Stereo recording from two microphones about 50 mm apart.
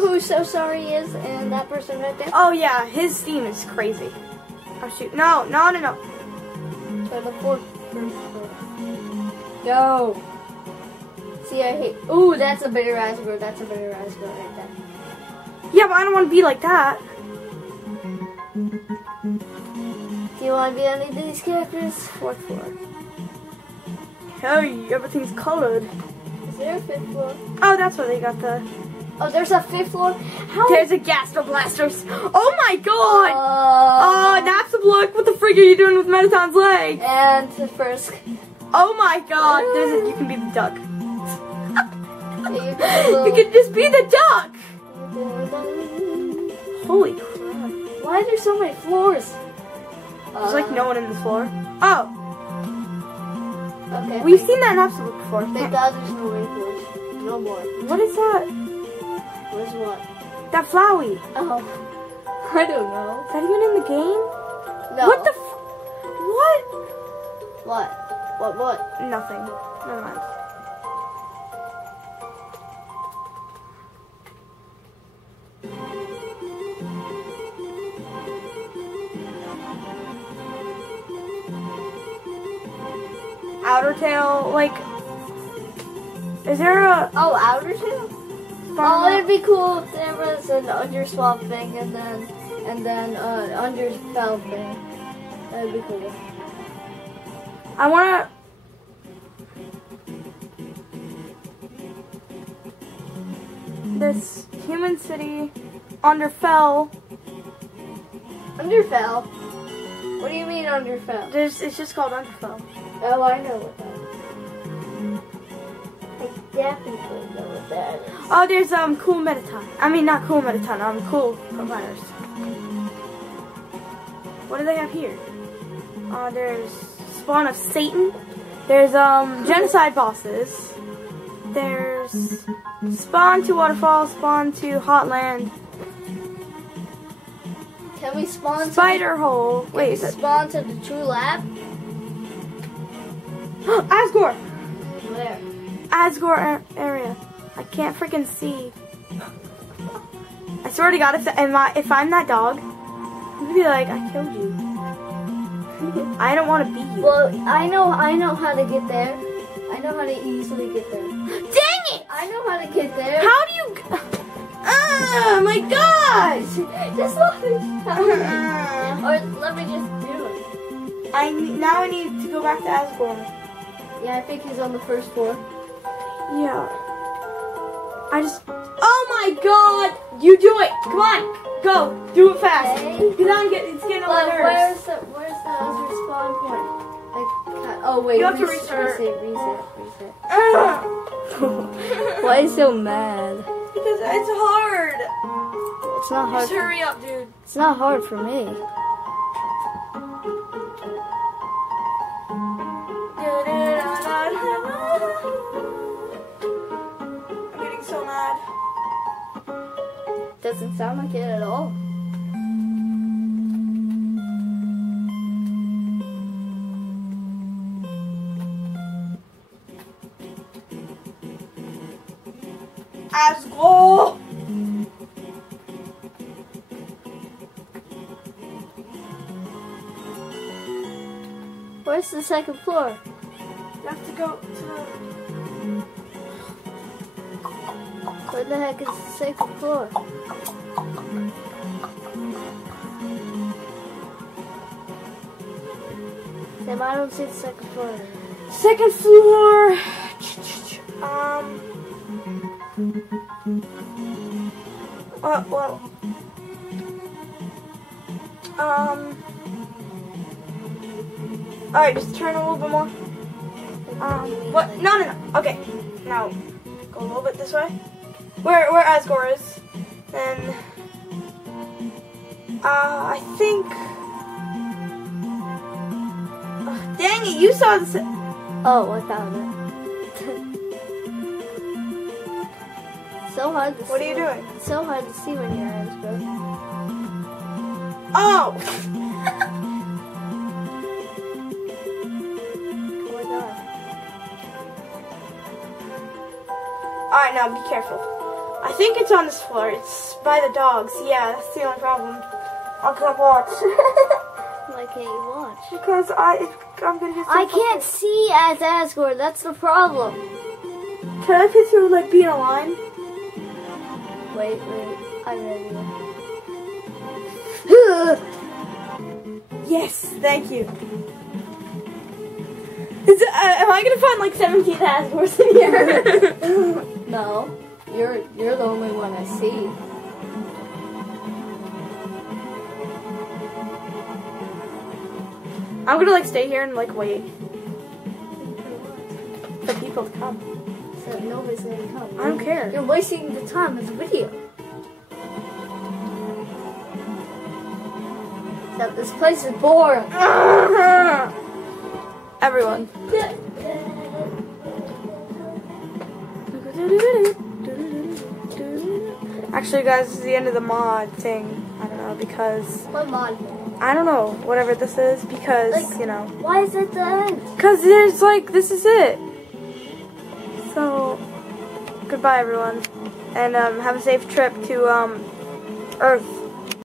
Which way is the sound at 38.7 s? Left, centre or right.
Right.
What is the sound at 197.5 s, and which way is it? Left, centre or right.
A woman's voice, right.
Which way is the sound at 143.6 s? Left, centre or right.
Right.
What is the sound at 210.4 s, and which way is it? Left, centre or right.
A woman's voice, centre.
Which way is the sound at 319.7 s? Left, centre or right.
Right.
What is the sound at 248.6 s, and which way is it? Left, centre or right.
Music, right.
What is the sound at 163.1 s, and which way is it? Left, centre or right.
A woman's voice, right.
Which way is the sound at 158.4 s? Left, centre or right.
Right.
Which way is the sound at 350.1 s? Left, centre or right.
Right.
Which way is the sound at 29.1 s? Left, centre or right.
Right.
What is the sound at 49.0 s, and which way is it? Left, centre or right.
Speech, right.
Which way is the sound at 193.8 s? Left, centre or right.
Centre.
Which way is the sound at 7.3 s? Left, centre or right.
Right.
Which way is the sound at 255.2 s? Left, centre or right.
Right.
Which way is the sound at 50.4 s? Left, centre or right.
Right.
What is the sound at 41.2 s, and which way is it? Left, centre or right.
Music, centre.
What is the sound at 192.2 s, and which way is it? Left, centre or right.
A woman's voice, right.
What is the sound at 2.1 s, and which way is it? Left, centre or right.
A woman's voice, right.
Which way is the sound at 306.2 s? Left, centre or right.
Right.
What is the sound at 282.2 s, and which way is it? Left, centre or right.
Music, centre.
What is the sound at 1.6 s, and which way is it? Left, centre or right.
A woman's voice, right.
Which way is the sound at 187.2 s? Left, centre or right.
Right.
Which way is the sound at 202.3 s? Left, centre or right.
Centre.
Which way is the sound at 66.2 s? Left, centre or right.
Right.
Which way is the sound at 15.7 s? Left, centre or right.
Right.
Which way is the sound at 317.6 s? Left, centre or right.
Right.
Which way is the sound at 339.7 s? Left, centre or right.
Right.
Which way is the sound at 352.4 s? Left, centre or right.
Centre.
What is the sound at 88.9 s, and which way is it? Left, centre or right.
A woman's voice, right.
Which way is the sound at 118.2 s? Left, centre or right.
Right.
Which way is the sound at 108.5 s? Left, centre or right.
Right.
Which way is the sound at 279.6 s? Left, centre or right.
Centre.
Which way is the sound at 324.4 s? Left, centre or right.
Centre.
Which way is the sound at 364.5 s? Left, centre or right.
Right.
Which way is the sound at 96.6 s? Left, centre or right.
Centre.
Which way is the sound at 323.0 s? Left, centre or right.
Right.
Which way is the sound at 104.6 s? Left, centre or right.
Right.